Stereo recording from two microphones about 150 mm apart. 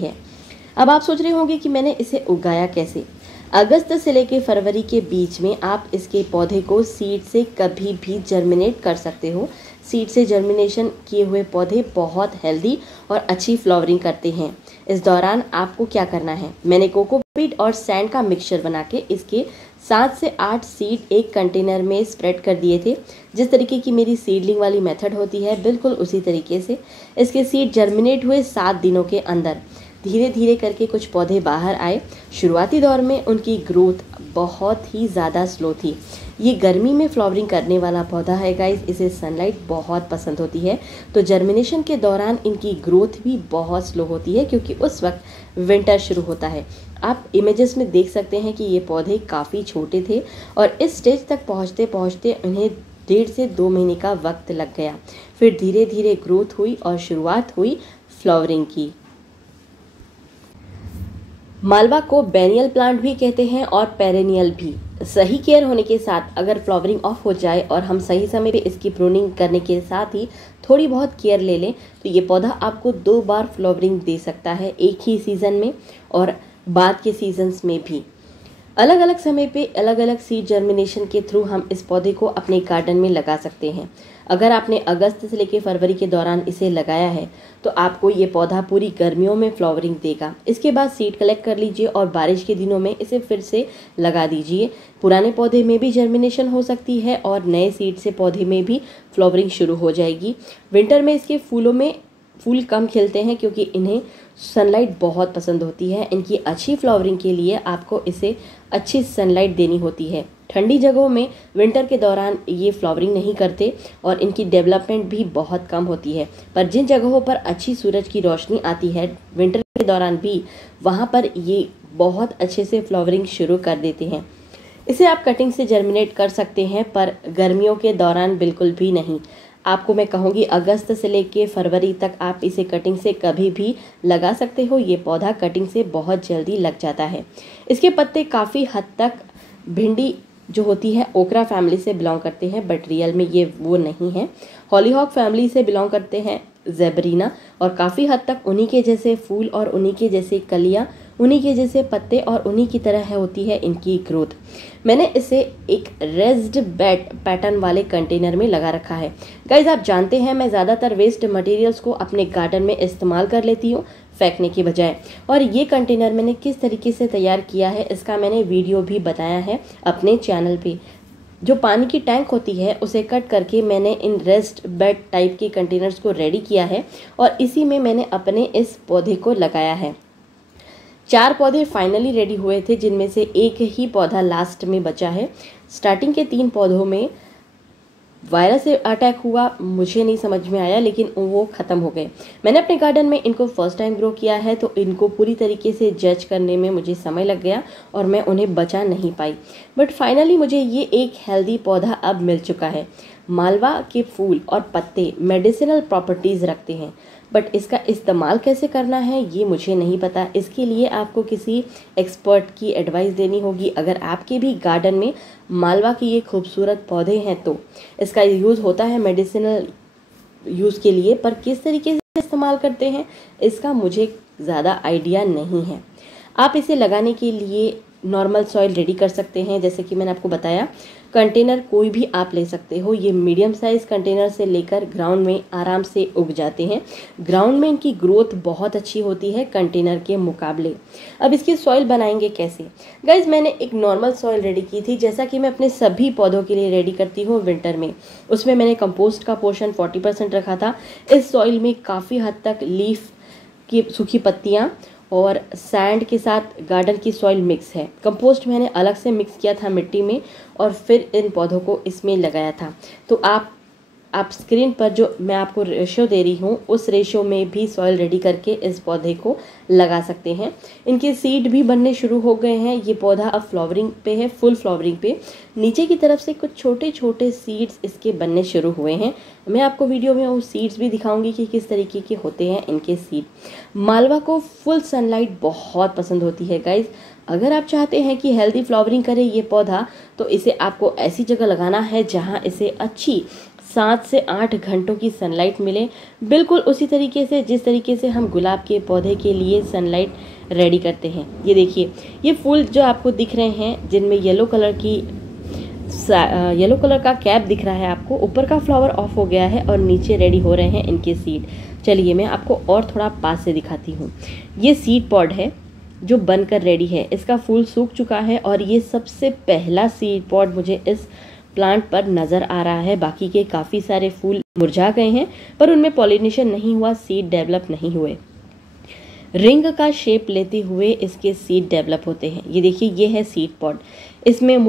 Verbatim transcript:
है। अब आप सोच रहे होंगे कि मैंने इसे उगाया कैसे। अगस्त से लेकर फरवरी के बीच में आप इसके पौधे को सीड से कभी भी जर्मिनेट कर सकते हो। सीड से जर्मिनेशन किए हुए पौधे बहुत हेल्दी और अच्छी फ्लावरिंग करते हैं। इस दौरान आपको क्या करना है, मैंने कोकोपीट और सैंड का मिक्सचर बना के इसके सात से आठ सीड एक कंटेनर में स्प्रेड कर दिए थे। जिस तरीके की मेरी सीडलिंग वाली मेथड होती है बिल्कुल उसी तरीके से इसके सीड जर्मिनेट हुए। सात दिनों के अंदर धीरे धीरे करके कुछ पौधे बाहर आए। शुरुआती दौर में उनकी ग्रोथ बहुत ही ज़्यादा स्लो थी। ये गर्मी में फ्लावरिंग करने वाला पौधा है गाइस, इसे सनलाइट बहुत पसंद होती है, तो जर्मिनेशन के दौरान इनकी ग्रोथ भी बहुत स्लो होती है क्योंकि उस वक्त विंटर शुरू होता है। आप इमेजेस में देख सकते हैं कि ये पौधे काफ़ी छोटे थे और इस स्टेज तक पहुँचते पहुँचते उन्हें डेढ़ से दो महीने का वक्त लग गया। फिर धीरे धीरे ग्रोथ हुई और शुरुआत हुई फ्लावरिंग की। मालवा को बेनियल प्लांट भी कहते हैं और पेरेनियल भी। सही केयर होने के साथ अगर फ्लावरिंग ऑफ हो जाए और हम सही समय पे इसकी प्रूनिंग करने के साथ ही थोड़ी बहुत केयर ले लें तो ये पौधा आपको दो बार फ्लावरिंग दे सकता है, एक ही सीज़न में और बाद के सीजन्स में भी। अलग अलग समय पे अलग अलग सीड जर्मिनेशन के थ्रू हम इस पौधे को अपने गार्डन में लगा सकते हैं। अगर आपने अगस्त से लेकर फरवरी के दौरान इसे लगाया है तो आपको ये पौधा पूरी गर्मियों में फ्लावरिंग देगा। इसके बाद सीड कलेक्ट कर लीजिए और बारिश के दिनों में इसे फिर से लगा दीजिए। पुराने पौधे में भी जर्मिनेशन हो सकती है और नए सीड से पौधे में भी फ्लावरिंग शुरू हो जाएगी। विंटर में इसके फूलों में फूल कम खिलते हैं क्योंकि इन्हें सनलाइट बहुत पसंद होती है। इनकी अच्छी फ्लावरिंग के लिए आपको इसे अच्छी सनलाइट देनी होती है। ठंडी जगहों में विंटर के दौरान ये फ्लावरिंग नहीं करते और इनकी डेवलपमेंट भी बहुत कम होती है, पर जिन जगहों पर अच्छी सूरज की रोशनी आती है विंटर के दौरान भी, वहाँ पर ये बहुत अच्छे से फ्लावरिंग शुरू कर देते हैं। इसे आप कटिंग से जर्मिनेट कर सकते हैं पर गर्मियों के दौरान बिल्कुल भी नहीं। आपको मैं कहूँगी अगस्त से लेके फरवरी तक आप इसे कटिंग से कभी भी लगा सकते हो। ये पौधा कटिंग से बहुत जल्दी लग जाता है। इसके पत्ते काफ़ी हद तक भिंडी जो होती है ओकरा फैमिली से बिलोंग करते हैं, बट रियल में ये वो नहीं है। हॉलीहॉक फैमिली से बिलोंग करते हैं ज़ेबरीना और काफ़ी हद तक उन्हीं के जैसे फूल और उन्हीं के जैसे कलियाँ, उन्हीं के जैसे पत्ते और उन्हीं की तरह होती है इनकी ग्रोथ। मैंने इसे एक रेज्ड बेड पैटर्न वाले कंटेनर में लगा रखा है। गाइज आप जानते हैं मैं ज़्यादातर वेस्ट मटेरियल्स को अपने गार्डन में इस्तेमाल कर लेती हूँ फेंकने की बजाय, और ये कंटेनर मैंने किस तरीके से तैयार किया है इसका मैंने वीडियो भी बताया है अपने चैनल पे। जो पानी की टैंक होती है उसे कट करके मैंने इन रेस्ट बेड टाइप के कंटेनर्स को रेडी किया है और इसी में मैंने अपने इस पौधे को लगाया है। चार पौधे फाइनली रेडी हुए थे, जिनमें से एक ही पौधा लास्ट में बचा है। स्टार्टिंग के तीन पौधों में वायरस से अटैक हुआ, मुझे नहीं समझ में आया, लेकिन वो ख़त्म हो गए। मैंने अपने गार्डन में इनको फर्स्ट टाइम ग्रो किया है, तो इनको पूरी तरीके से जज करने में मुझे समय लग गया और मैं उन्हें बचा नहीं पाई। बट फाइनली मुझे ये एक हेल्दी पौधा अब मिल चुका है। मालवा के फूल और पत्ते मेडिसिनल प्रॉपर्टीज़ रखते हैं, बट इसका इस्तेमाल कैसे करना है ये मुझे नहीं पता। इसके लिए आपको किसी एक्सपर्ट की एडवाइस लेनी होगी। अगर आपके भी गार्डन में मालवा के ये खूबसूरत पौधे हैं तो इसका यूज़ होता है मेडिसिनल यूज़ के लिए, पर किस तरीके से इस्तेमाल करते हैं इसका मुझे ज़्यादा आइडिया नहीं है। आप इसे लगाने के लिए नॉर्मल सॉइल रेडी कर सकते हैं, जैसे कि मैंने आपको बताया। कंटेनर कोई भी आप ले सकते हो, ये मीडियम साइज़ कंटेनर से लेकर ग्राउंड में आराम से उग जाते हैं। ग्राउंड में इनकी ग्रोथ बहुत अच्छी होती है कंटेनर के मुकाबले। अब इसकी सॉइल बनाएंगे कैसे? गाइज, मैंने एक नॉर्मल सॉइल रेडी की थी, जैसा कि मैं अपने सभी पौधों के लिए रेडी करती हूँ विंटर में। उसमें मैंने कंपोस्ट का पोर्शन फोर्टी परसेंट रखा था। इस सॉइल में काफ़ी हद तक लीफ की सूखी पत्तियाँ और सैंड के साथ गार्डन की सॉइल मिक्स है। कंपोस्ट मैंने अलग से मिक्स किया था मिट्टी में और फिर इन पौधों को इसमें लगाया था। तो आप आप स्क्रीन पर जो मैं आपको रेशियो दे रही हूँ उस रेशियो में भी सॉइल रेडी करके इस पौधे को लगा सकते हैं। इनके सीड भी बनने शुरू हो गए हैं। ये पौधा अब फ्लावरिंग पे है, फुल फ्लावरिंग पे। नीचे की तरफ से कुछ छोटे छोटे सीड्स इसके बनने शुरू हुए हैं। मैं आपको वीडियो में वो सीड्स भी दिखाऊंगी कि किस तरीके के होते हैं इनके सीड। मालवा को फुल सनलाइट बहुत पसंद होती है गाइज। अगर आप चाहते हैं कि हेल्दी फ्लावरिंग करे ये पौधा, तो इसे आपको ऐसी जगह लगाना है जहाँ इसे अच्छी सात से आठ घंटों की सनलाइट मिले, बिल्कुल उसी तरीके से जिस तरीके से हम गुलाब के पौधे के लिए सनलाइट रेडी करते हैं। ये देखिए, ये फूल जो आपको दिख रहे हैं जिनमें येलो कलर की येलो कलर का कैप दिख रहा है आपको, ऊपर का फ्लावर ऑफ हो गया है और नीचे रेडी हो रहे हैं इनके सीड। चलिए मैं आपको और थोड़ा पास से दिखाती हूँ। ये सीड पॉड है जो बनकर रेडी है। इसका फूल सूख चुका है और ये सबसे पहला सीड पॉड मुझे इस प्लांट पर नज़र आ रहा है। बाकी के काफ़ी सारे फूल मुरझा गए हैं पर उनमें पॉलिनेशन नहीं हुआ, सीड डेवलप नहीं हुए। रिंग का शेप लेते हुए इसके सीड डेवलप होते हैं। ये देखिए, ये है सीड पॉड। इसमें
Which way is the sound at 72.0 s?
5° left (ahead or behind).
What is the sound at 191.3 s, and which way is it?
A woman's voice, 10° left (ahead or behind).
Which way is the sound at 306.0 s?
Centre (ahead or behind).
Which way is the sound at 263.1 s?
10° left (ahead or behind).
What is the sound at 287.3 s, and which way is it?
A woman's voice, 5° left (ahead or behind).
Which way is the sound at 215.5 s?
5° left (ahead or behind).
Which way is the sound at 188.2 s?
10° left (ahead or behind).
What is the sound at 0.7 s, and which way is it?
A woman's voice, 5° left (ahead or behind).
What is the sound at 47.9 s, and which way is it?
A woman's voice, 5° left (ahead or behind).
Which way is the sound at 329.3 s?
5° left (ahead or behind).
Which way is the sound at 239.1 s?
5° left (ahead or behind).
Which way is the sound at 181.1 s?
5° left (ahead or behind).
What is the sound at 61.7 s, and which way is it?
A woman's voice, 10° left (ahead or behind).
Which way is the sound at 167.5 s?
10° left (ahead or behind).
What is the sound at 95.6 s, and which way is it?
A woman's voice, 10° left (ahead or behind).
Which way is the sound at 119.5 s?
5° left (ahead or behind).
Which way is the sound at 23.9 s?
Centre (ahead or behind).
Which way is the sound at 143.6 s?
10° left (ahead or behind).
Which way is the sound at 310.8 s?
5° left (ahead or behind).